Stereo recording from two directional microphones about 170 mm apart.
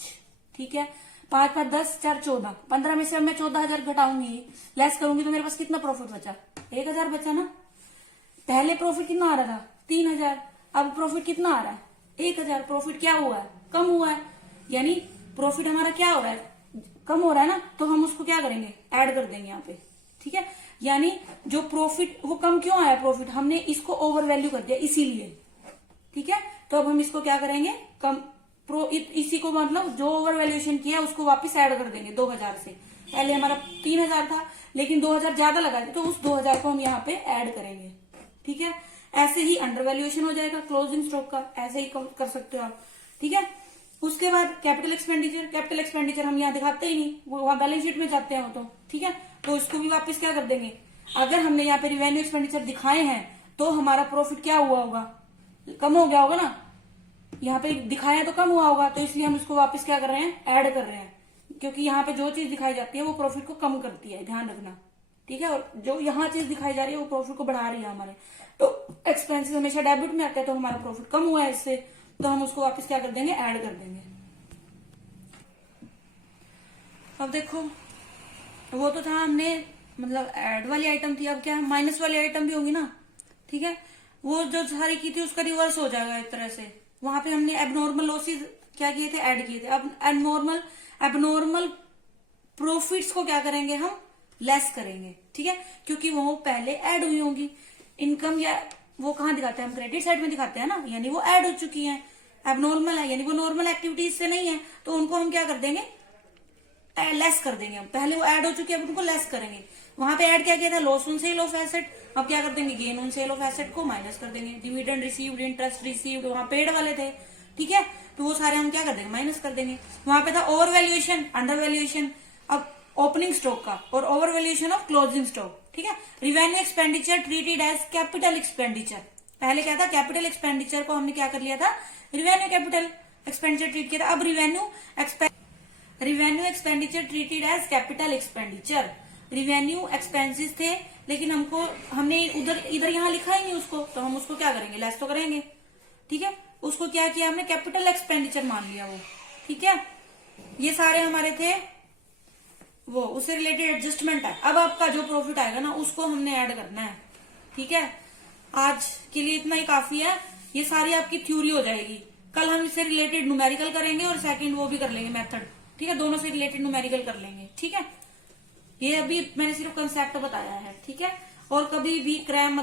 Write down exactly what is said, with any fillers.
ठीक है, पांच पांच दस, चार चौदह, पंद्रह में से अब मैं चौदह हजार घटाऊंगी, लेस करूंगी तो मेरे पास कितना प्रॉफिट बचा? एक हजार बचा ना। पहले प्रॉफिट कितना आ रहा था? तीन हजार, अब प्रॉफिट कितना आ रहा है? एक हजार। प्रॉफिट क्या हुआ है? कम हुआ है, यानी प्रॉफिट हमारा क्या हो रहा है? कम हो रहा है ना, तो हम उसको क्या करेंगे? ऐड कर देंगे यहाँ पे, ठीक है। यानी जो प्रॉफिट वो कम क्यों आया? प्रॉफिट हमने इसको ओवर वैल्यू कर दिया इसीलिए, ठीक है। तो अब हम इसको क्या करेंगे? कम प्रो इसी को मतलब जो ओवर वैल्यूएशन किया उसको वापस ऐड कर देंगे दो हजार से। पहले हमारा तीन हजार था लेकिन दो हजार ज्यादा लगा तो उस दो हजार को हम यहाँ पे ऐड करेंगे, ठीक है। ऐसे ही अंडर वैल्यूएशन हो जाएगा क्लोजिंग स्टॉक का, ऐसे ही कर सकते हो आप, ठीक है। उसके बाद कैपिटल एक्सपेंडिचर, कैपिटल एक्सपेंडिचर हम यहाँ दिखाते ही नहीं, वो वहां बैलेंस शीट में जाते हैं वो तो, ठीक है। तो इसको भी वापस क्या कर देंगे? अगर हमने यहाँ पे रिवेन्यू एक्सपेंडिचर दिखाए हैं तो हमारा प्रॉफिट क्या हुआ होगा? कम हो गया होगा ना, यहाँ पे दिखाया तो कम हुआ होगा, तो इसलिए हम इसको वापस क्या कर रहे हैं? ऐड कर रहे हैं, क्योंकि यहाँ पे जो चीज दिखाई जाती है वो प्रॉफिट को कम करती है, ध्यान रखना, ठीक है। और जो यहाँ चीज दिखाई जा रही है वो प्रॉफिट को बढ़ा रही है हमारे। तो एक्सपेंसेस हमेशा डेबिट में आते हैं, तो हमारा प्रॉफिट कम हुआ है इससे, तो हम उसको वापस क्या कर देंगे? ऐड कर देंगे। अब देखो वो तो था हमने मतलब ऐड वाली आइटम थी, अब क्या माइनस वाली आइटम भी होगी ना, ठीक है। वो जो सारी की थी उसका रिवर्स हो जाएगा एक तरह से। वहां पे हमने एबनॉर्मल लॉसेस क्या किए थे? ऐड किए थे। अब एबनॉर्मल एबनॉर्मल प्रॉफिट्स को क्या करेंगे? हम लेस करेंगे, ठीक है, क्योंकि वो पहले ऐड हुई होंगी। इनकम या वो कहाँ दिखाते हैं? हम क्रेडिट साइड में दिखाते हैं ना, यानी वो ऐड हो चुकी है। एबनॉर्मल है यानी वो नॉर्मल एक्टिविटीज से नहीं है, तो उनको हम क्या कर देंगे? लेस कर देंगे। हम पहले वो ऐड हो चुकी है, अब उनको लेस करेंगे। वहां पे ऐड क्या किया था? Loss on sale of asset, अब क्या कर देंगे? Gain on sale of asset को माइनस कर देंगे। डिविडेंड रिसीव्ड, इंटरेस्ट रिसीव्ड, वहां पेड वाले थे, ठीक है, तो वो सारे हम क्या कर देंगे? माइनस कर देंगे। वहां पे था ओवर वैल्यूएशन, अंडर वैल्यूएशन, अब ओपनिंग स्टॉक का, और over valuation of closing stock, ठीक है। Revenue expenditure treated as capital expenditure, पहले क्या था? कैपिटल एक्सपेंडिचर को हमने क्या कर लिया था? रिवेन्यू कैपिटल एक्सपेंडिचर ट्रीट किया था। अब revenue revenue expenditure treated as capital expenditure, revenue expenses थे लेकिन हमको हमने उधर इधर यहाँ लिखा ही नहीं उसको, तो हम उसको क्या करेंगे? लेस तो करेंगे, ठीक है। उसको क्या किया हमने? कैपिटल एक्सपेंडिचर मान लिया वो, ठीक है। ये सारे हमारे थे वो उससे रिलेटेड एडजस्टमेंट है। अब आपका जो प्रॉफिट आएगा ना उसको हमने ऐड करना है, ठीक है। आज के लिए इतना ही काफी है, ये सारी आपकी थ्योरी हो जाएगी। कल हम इससे रिलेटेड न्यूमेरिकल करेंगे और सेकंड वो भी कर लेंगे मेथड, ठीक है, दोनों से रिलेटेड न्यूमेरिकल कर लेंगे, ठीक है। ये अभी मैंने सिर्फ कंसेप्ट बताया है, ठीक है। और कभी भी क्रैम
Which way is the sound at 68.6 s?
25° right (ahead or behind).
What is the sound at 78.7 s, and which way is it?
A woman's voice, 20° right (ahead or behind).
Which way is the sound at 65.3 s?
20° right (ahead or behind).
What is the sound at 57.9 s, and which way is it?
A woman's voice, 30° right (ahead or behind).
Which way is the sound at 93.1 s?
20° right (ahead or behind).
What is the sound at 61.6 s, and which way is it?
Speech, 20° right (ahead or behind).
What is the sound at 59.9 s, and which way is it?
A woman's voice, 30° right (ahead or behind).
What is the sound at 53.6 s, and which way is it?
Speech, 25° right (ahead or behind).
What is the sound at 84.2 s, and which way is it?
A woman's voice, 15° right (ahead or behind).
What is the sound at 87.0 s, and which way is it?
A woman's voice, 20° right (ahead or behind).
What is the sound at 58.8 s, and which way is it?
Speech, 20° right (ahead or behind).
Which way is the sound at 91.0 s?
20° right (ahead or behind).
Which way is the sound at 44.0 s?
20° right (ahead or behind).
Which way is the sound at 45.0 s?
35° right (ahead or behind).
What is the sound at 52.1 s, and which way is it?
A woman's voice, 35° right (ahead or behind).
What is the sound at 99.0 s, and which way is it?
A woman's voice, 10° right (ahead or behind).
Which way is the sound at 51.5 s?
20° right (ahead or behind).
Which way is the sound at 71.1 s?
20° right (ahead or behind).